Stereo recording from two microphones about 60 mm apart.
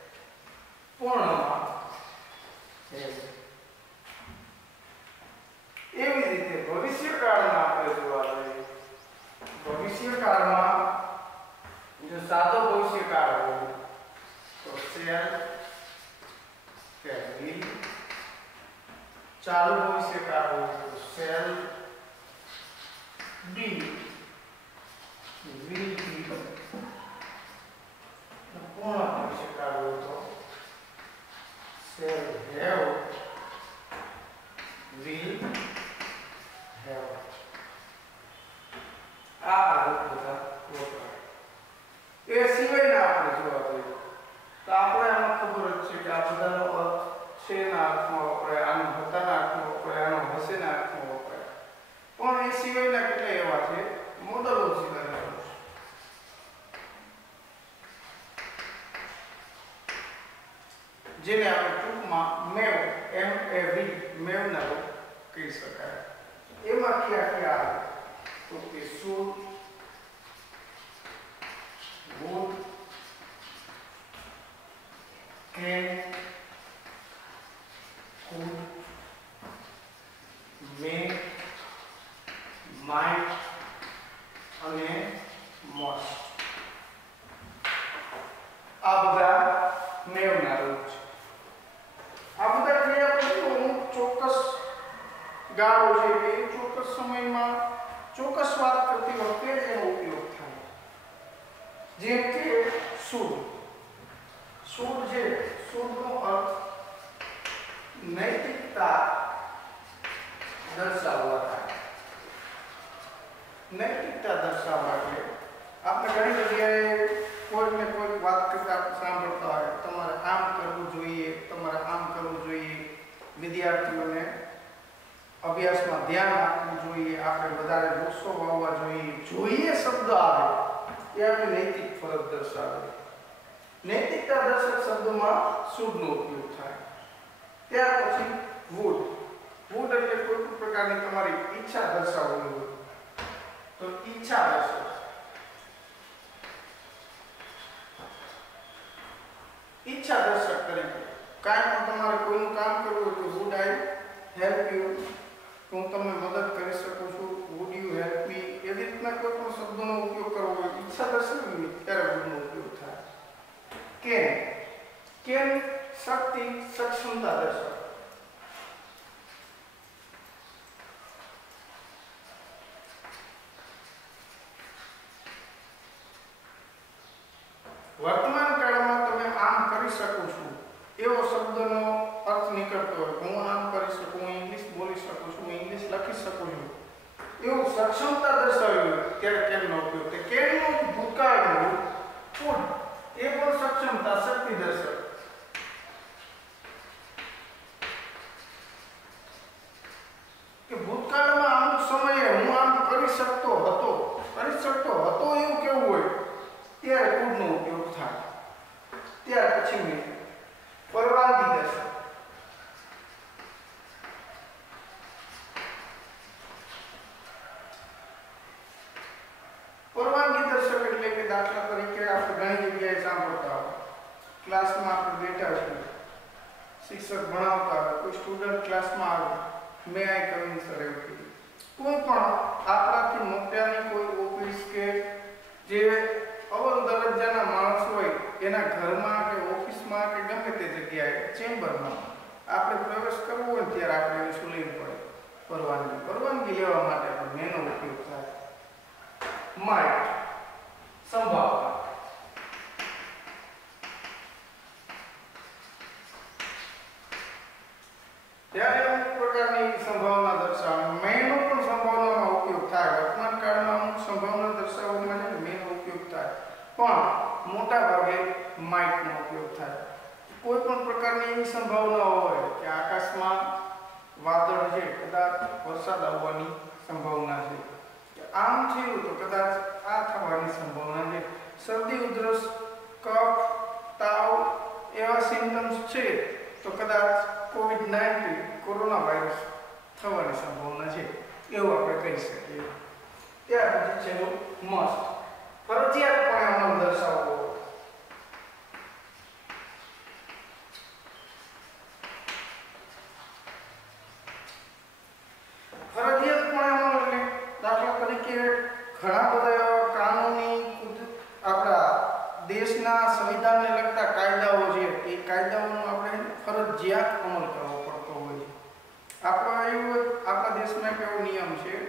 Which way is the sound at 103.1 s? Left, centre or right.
Centre.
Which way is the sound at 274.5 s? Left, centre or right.
Centre.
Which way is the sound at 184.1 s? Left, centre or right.
Centre.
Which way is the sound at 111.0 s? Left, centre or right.
Centre.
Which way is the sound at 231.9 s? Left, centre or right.
Centre.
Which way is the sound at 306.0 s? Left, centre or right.
Centre.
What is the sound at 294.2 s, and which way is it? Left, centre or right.
A man's voice, centre.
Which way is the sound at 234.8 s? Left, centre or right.
Centre.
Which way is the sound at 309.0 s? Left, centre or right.
Centre.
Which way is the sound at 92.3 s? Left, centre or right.
Centre.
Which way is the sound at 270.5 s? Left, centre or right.
Centre.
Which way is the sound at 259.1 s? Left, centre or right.
Centre.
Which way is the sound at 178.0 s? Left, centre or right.
Centre.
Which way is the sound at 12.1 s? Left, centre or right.
Centre.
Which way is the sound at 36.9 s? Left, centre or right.
Left.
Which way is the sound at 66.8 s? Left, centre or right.
Centre.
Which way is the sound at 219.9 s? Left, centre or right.
Centre.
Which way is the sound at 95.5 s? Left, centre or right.
Centre.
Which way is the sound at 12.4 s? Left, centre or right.
Centre.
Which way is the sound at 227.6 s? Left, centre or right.
Centre.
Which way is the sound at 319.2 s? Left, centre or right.
Centre.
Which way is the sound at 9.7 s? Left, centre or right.
Centre.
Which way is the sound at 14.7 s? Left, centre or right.
Centre.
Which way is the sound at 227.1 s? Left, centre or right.
Centre.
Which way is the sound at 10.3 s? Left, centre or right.
Centre.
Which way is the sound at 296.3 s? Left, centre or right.
Centre.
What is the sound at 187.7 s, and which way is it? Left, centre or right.
Speech, centre.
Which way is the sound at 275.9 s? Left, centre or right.
Centre.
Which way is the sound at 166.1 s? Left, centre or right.
Centre.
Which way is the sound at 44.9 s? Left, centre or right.
Centre.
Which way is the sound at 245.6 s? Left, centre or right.
Centre.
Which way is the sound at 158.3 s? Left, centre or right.
Centre.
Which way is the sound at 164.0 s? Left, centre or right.
Centre.